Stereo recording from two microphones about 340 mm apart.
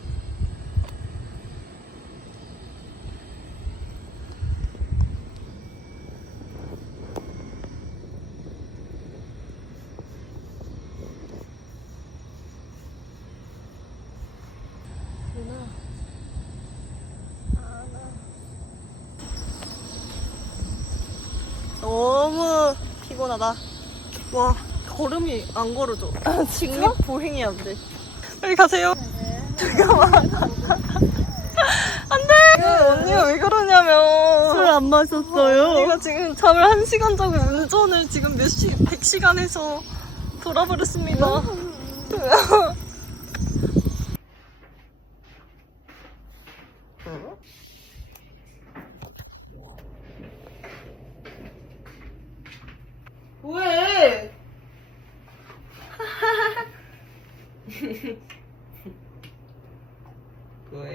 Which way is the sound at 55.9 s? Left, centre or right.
Centre.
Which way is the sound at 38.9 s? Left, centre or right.
Centre.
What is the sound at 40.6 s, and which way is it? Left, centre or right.
Speech, centre.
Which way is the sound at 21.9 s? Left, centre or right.
Centre.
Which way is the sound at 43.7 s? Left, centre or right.
Centre.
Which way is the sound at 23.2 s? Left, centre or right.
Centre.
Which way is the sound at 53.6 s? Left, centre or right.
Centre.